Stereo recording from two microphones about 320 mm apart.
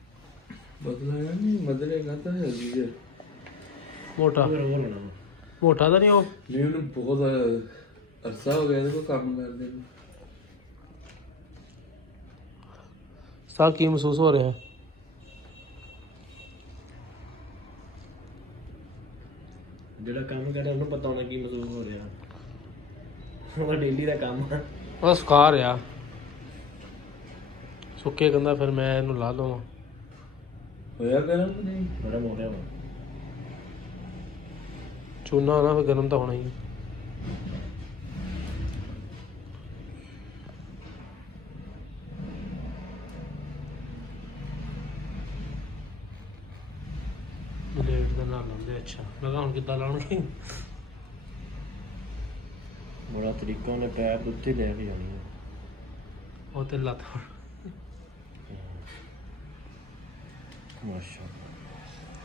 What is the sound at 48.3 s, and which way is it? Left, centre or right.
Speech, centre.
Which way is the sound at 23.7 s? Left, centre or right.
Right.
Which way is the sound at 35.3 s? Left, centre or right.
Centre.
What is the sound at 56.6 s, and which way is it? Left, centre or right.
Speech, centre.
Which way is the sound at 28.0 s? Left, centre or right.
Centre.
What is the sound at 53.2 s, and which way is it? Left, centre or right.
Speech, right.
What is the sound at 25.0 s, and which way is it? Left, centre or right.
A man's voice, centre.